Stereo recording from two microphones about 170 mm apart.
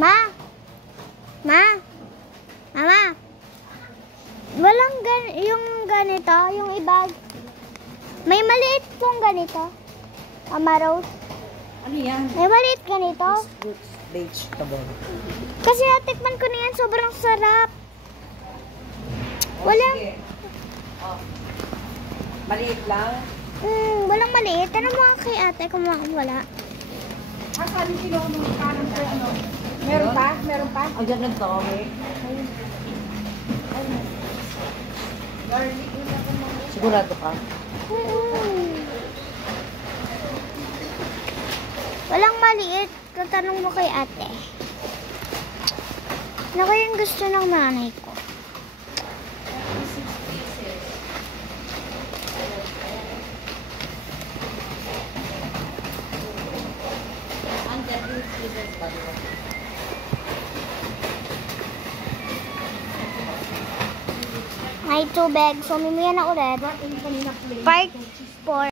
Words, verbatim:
Ma, ma, mama, walang gan yung ganito, yung ibag. May maliit pong ganito. Mama Rose. Ano yan? May maliit ganito. Fruits, vegetable. Kasi natikman ko na yan, sobrang sarap. Walang... Oh. Maliit lang? Hmm, walang maliit. Ano mo kay ate kung wala? Asan yung kilo ng kanan ko ano? Meron pa? Meron pa? Ang dyan ganito, okay? Garlic na ako. Sigurado ka? Hmm. Walang maliit. Tatanong mo kay ate. Ano ko yung gusto ng nanay ko? May tubig. So, mimiya na ulit. Part four.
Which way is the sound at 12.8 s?
25° left (ahead or behind).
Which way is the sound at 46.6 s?
45° left (ahead or behind).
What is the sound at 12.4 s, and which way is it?
Speech, 45° left (ahead or behind).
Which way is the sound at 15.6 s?
35° left (ahead or behind).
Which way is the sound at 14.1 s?
60° left (ahead or behind).